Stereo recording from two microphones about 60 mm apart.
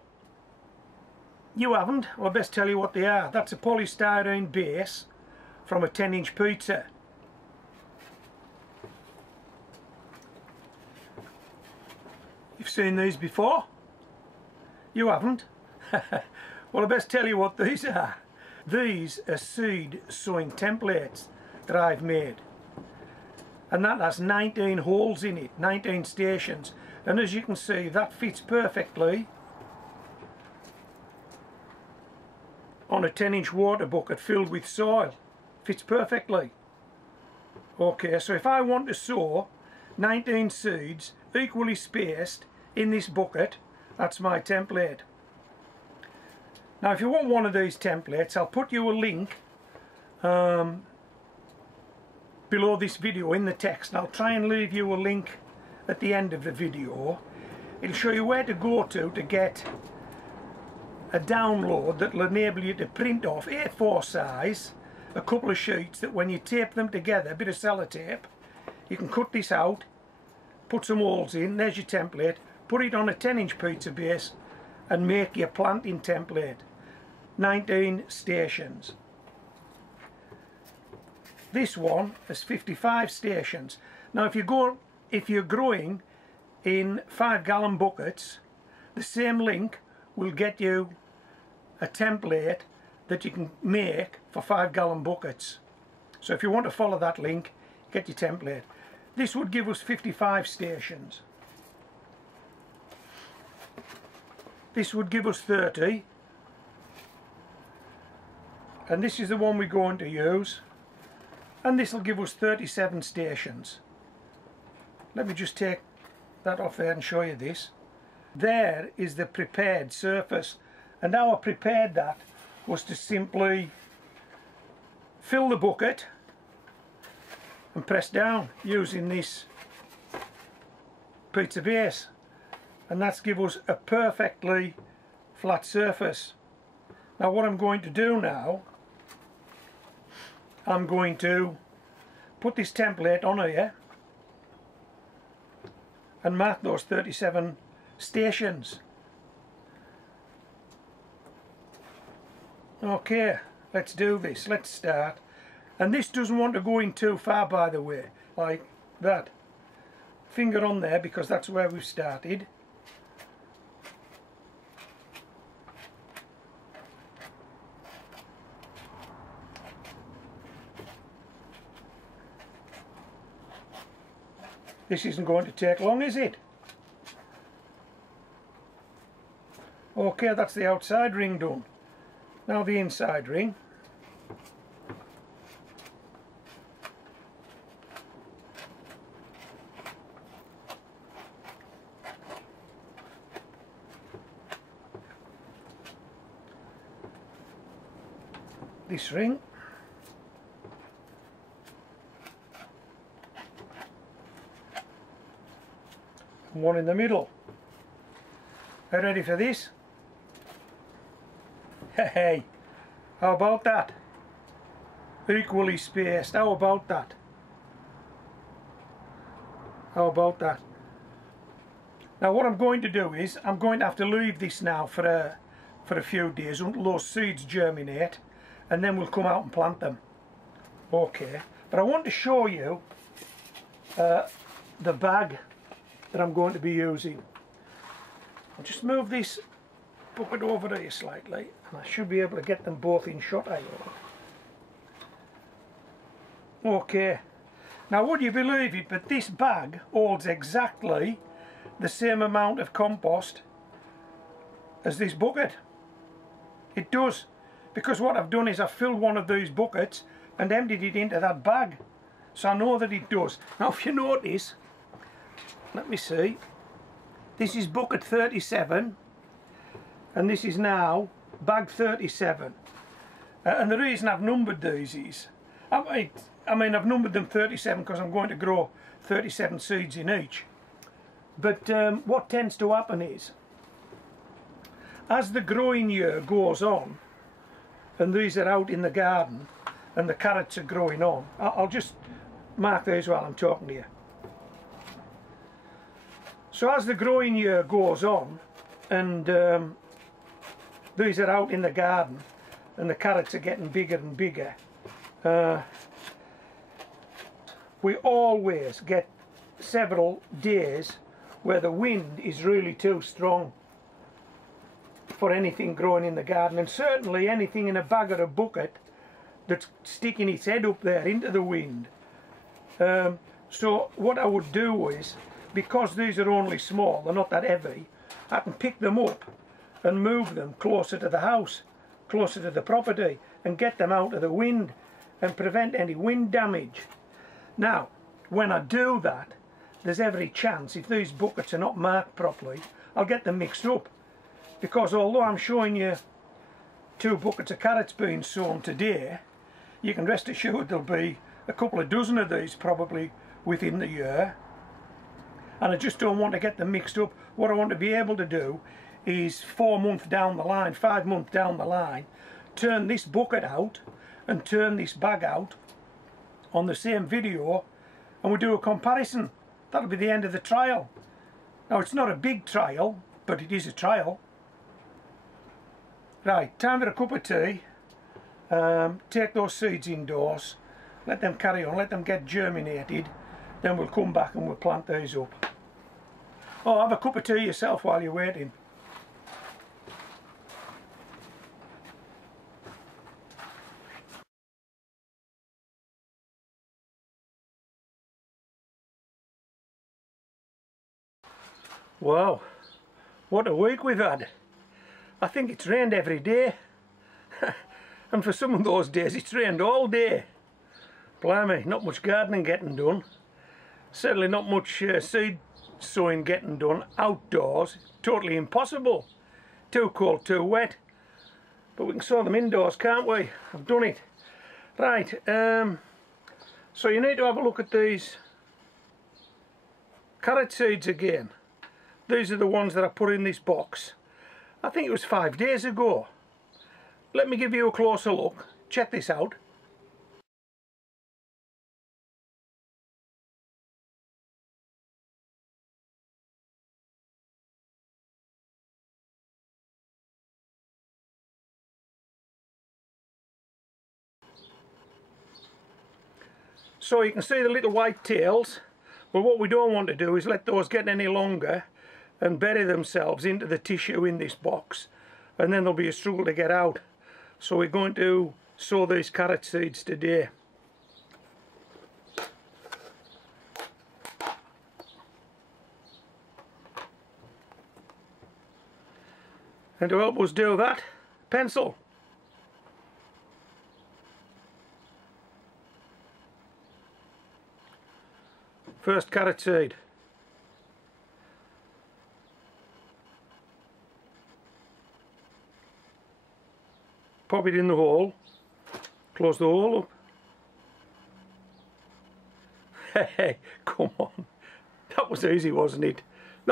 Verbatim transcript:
You haven't? Well, I best tell you what they are. That's a polystyrene base from a ten inch pizza. You've seen these before? You haven't? Well, I best tell you what these are. These are seed sowing templates that I've made. And that has nineteen holes in it, nineteen stations. And as you can see, that fits perfectly on a ten inch water bucket filled with soil. Fits perfectly. Okay, so if I want to sow nineteen seeds equally spaced in this bucket, that's my template. Now if you want one of these templates, I'll put you a link um, below this video in the text. I'll try and leave you a link at the end of the video. It'll show you where to go to to get a download that will enable you to print off A four size a couple of sheets that when you tape them together, a bit of sellotape, you can cut this out, put some holes in, there's your template, put it on a ten inch pizza base and make your planting template. nineteen stations. This one has fifty-five stations. Now if you go if you're growing in five gallon buckets, the same link will get you a template that you can make for five gallon buckets. So if you want to follow that link, get your template. This would give us fifty-five stations. This would give us thirty. And this is the one we're going to use. And this will give us thirty-seven stations. Let me just take that off there and show you this. There is the prepared surface. And how I prepared that was to simply fill the bucket and press down using this pizza base. And that's give us a perfectly flat surface. Now what I'm going to do now, I'm going to put this template on here and mark those thirty-seven stations. Okay, let's do this. Let's start. And this doesn't want to go in too far, by the way, like that. Finger on there because that's where we've started. This isn't going to take long, is it? Okay, that's the outside ring done. Now the inside ring. This ring. And one in the middle. Are you ready for this? Hey, how about that? Equally spaced, how about that? How about that? Now what I'm going to do is, I'm going to have to leave this now for a, for a few days until those seeds germinate, and then we'll come out and plant them. Okay, but I want to show you uh, the bag that I'm going to be using. I'll just move this bucket over here slightly and I should be able to get them both in shot, I hope. Okay, now would you believe it, but this bag holds exactly the same amount of compost as this bucket. It does. because what I've done is I've filled one of these buckets and emptied it into that bag, so I know that it does. Now if you notice, let me see, this is bucket thirty-seven and this is now bag thirty-seven, uh, and the reason I've numbered these is I, I mean I've numbered them thirty-seven because I'm going to grow thirty-seven seeds in each. But um, what tends to happen is, as the growing year goes on and these are out in the garden and the carrots are growing on, I'll just mark these while I'm talking to you. So as the growing year goes on and um, these are out in the garden and the carrots are getting bigger and bigger, uh, we always get several days where the wind is really too strong for anything growing in the garden, and certainly anything in a bag or a bucket that's sticking its head up there into the wind. Um, so what I would do is, because these are only small, they're not that heavy, I can pick them up and move them closer to the house, closer to the property, and get them out of the wind and prevent any wind damage. Now when I do that, there's every chance, if these buckets are not marked properly, I'll get them mixed up, because although I'm showing you two buckets of carrots being sown today, you can rest assured there'll be a couple of dozen of these probably within the year, and I just don't want to get them mixed up. What I want to be able to do is four months down the line, five months down the line, turn this bucket out and turn this bag out on the same video, and we'll do a comparison. That'll be the end of the trial. Now it's not a big trial, but it is a trial. Right, time for a cup of tea. Um, take those seeds indoors, let them carry on, let them get germinated, then we'll come back and we'll plant these up. Oh, have a cup of tea yourself while you're waiting. Wow, what a week we've had. I think it's rained every day. And for some of those days it's rained all day. Blimey, not much gardening getting done. Certainly not much uh, seed sowing getting done outdoors. Totally impossible. Too cold, too wet. But we can sow them indoors, can't we? I've done it. Right, um, so you need to have a look at these carrot seeds again. These are the ones that I put in this box. I think it was five days ago. Let me give you a closer look. Check this out. So you can see the little white tails. Well, what we don't want to do is let those get any longer and bury themselves into the tissue in this box, and then there'll be a struggle to get out. So we're going to sow these carrot seeds today. And to help us do that, pencil. First carrot seed. Pop it in the hole, close the hole up. Hey, come on, that was easy, wasn't it?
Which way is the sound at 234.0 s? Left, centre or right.
Right.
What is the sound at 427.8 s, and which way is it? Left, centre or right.
Speech, centre.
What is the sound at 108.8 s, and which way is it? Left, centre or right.
Speech, centre.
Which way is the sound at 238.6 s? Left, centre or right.
Left.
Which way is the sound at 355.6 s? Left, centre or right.
Centre.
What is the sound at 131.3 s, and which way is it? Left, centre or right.
Speech, centre.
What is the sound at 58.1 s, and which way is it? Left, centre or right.
Speech, centre.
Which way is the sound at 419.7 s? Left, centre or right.
Centre.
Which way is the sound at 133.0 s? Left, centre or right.
Centre.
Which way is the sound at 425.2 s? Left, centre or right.
Centre.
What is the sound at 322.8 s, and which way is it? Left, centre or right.
Speech, right.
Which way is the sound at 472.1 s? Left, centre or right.
Centre.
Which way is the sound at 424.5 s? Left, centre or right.
Centre.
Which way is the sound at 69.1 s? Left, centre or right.
Centre.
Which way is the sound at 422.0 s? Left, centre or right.
Right.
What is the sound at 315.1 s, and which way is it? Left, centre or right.
Speech, right.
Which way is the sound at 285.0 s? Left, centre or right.
Centre.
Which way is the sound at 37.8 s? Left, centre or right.
Centre.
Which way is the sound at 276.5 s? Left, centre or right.
Centre.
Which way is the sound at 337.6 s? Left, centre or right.
Right.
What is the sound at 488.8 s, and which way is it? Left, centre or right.
Speech, centre.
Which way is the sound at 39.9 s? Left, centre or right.
Centre.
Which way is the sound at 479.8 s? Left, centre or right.
Centre.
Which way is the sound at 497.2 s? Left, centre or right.
Centre.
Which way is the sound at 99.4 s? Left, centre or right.
Centre.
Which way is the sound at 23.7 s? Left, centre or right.
Centre.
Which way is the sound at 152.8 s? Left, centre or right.
Centre.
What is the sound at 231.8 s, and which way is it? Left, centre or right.
Speech, right.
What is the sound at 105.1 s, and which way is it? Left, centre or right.
Speech, centre.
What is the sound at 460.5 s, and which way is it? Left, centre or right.
Speech, centre.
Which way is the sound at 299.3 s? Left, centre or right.
Right.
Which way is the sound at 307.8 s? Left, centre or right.
Right.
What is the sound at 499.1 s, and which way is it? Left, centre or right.
Speech, centre.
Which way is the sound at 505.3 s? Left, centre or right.
Centre.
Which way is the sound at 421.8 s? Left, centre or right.
Centre.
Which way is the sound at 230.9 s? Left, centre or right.
Centre.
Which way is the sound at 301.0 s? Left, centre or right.
Right.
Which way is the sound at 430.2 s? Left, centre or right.
Centre.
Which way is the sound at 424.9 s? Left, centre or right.
Right.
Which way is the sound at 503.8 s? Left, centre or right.
Centre.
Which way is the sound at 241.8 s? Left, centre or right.
Right.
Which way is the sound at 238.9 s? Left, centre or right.
Centre.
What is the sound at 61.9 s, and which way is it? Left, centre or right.
Speech, centre.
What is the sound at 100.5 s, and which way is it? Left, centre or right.
Speech, right.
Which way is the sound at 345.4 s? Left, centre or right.
Right.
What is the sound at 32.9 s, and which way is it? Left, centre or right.
Speech, centre.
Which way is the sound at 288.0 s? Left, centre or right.
Right.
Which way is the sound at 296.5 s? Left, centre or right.
Right.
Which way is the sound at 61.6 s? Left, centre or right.
Right.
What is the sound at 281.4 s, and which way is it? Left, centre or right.
Speech, right.